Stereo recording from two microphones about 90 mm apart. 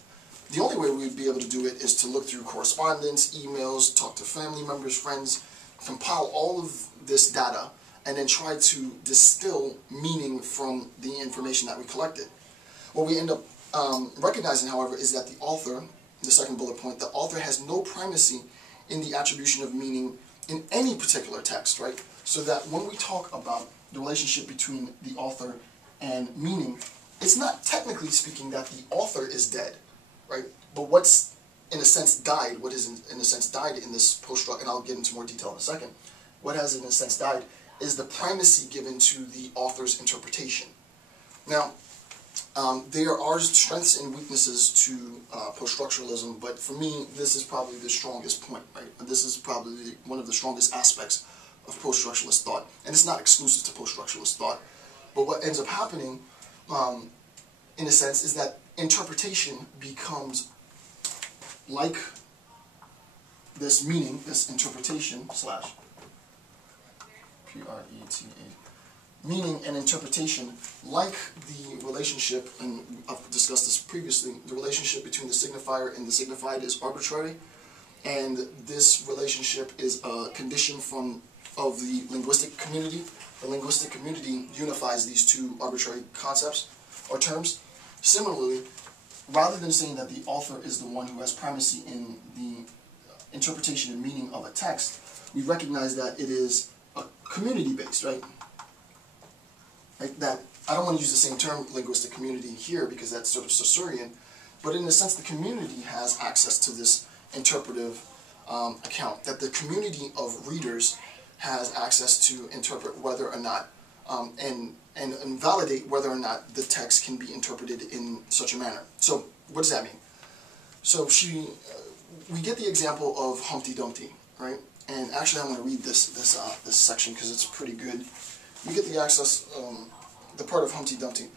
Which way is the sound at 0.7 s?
Centre (ahead or behind).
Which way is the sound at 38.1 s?
5° left (ahead or behind).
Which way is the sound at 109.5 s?
Centre (ahead or behind).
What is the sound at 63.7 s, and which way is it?
Speech, 5° right (ahead or behind).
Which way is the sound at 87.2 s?
15° right (ahead or behind).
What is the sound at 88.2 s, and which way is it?
Speech, 5° right (ahead or behind).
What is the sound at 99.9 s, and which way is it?
Speech, 15° right (ahead or behind).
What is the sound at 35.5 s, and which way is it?
Speech, 5° right (ahead or behind).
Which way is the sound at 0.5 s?
Centre (ahead or behind).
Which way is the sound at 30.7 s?
5° left (ahead or behind).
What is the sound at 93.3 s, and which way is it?
Speech, centre (ahead or behind).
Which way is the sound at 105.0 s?
15° right (ahead or behind).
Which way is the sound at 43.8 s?
Centre (ahead or behind).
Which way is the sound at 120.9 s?
Centre (ahead or behind).